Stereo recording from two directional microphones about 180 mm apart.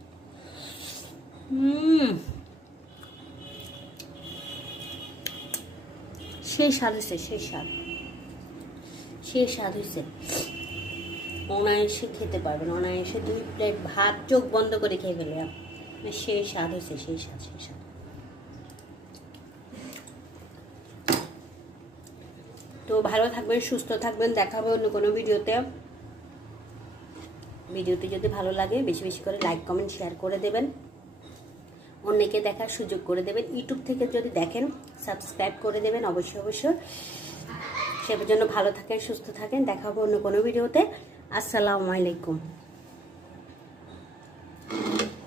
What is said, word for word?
সেই স্বাদ হয়েছে, সেই স্বাদ সেই স্বাদ হয়েছে। অনায়াসে খেতে পারবেন, অনায়াসে দুই প্লেট ভাত চোখ বন্ধ করে খেয়ে ফেলে। সেই স্বাদ হয়েছে, সেই স্বাদ সেই স্বাদ। তো ভালো থাকবেন, সুস্থ থাকবেন, দেখা হবে অন্য কোনো ভিডিওতে। ভিডিওটি যদি ভালো লাগে বেশি বেশি করে লাইক কমেন্ট শেয়ার করে দেবেন, অন্যকে দেখার সুযোগ করে দেবেন। ইউটিউব থেকে যদি দেখেন সাবস্ক্রাইব করে দেবেন অবশ্যই অবশ্যই। সে জন্য ভালো থাকেন, সুস্থ থাকেন, দেখা হবে অন্য কোনো ভিডিওতে। আসসালামু আলাইকুম।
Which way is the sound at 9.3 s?
25° left (ahead or behind).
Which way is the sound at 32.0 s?
10° left (ahead or behind).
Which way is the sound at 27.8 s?
10° left (ahead or behind).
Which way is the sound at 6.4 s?
20° left (ahead or behind).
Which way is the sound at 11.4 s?
25° left (ahead or behind).